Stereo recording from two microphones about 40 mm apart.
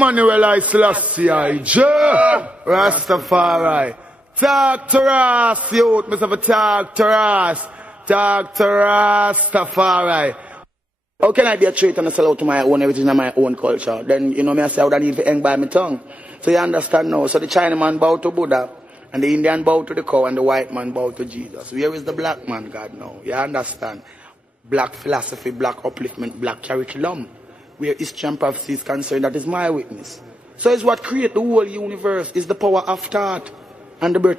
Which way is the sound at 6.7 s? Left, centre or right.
Right.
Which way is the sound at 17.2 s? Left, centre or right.
Right.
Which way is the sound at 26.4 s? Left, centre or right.
Right.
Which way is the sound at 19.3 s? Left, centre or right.
Right.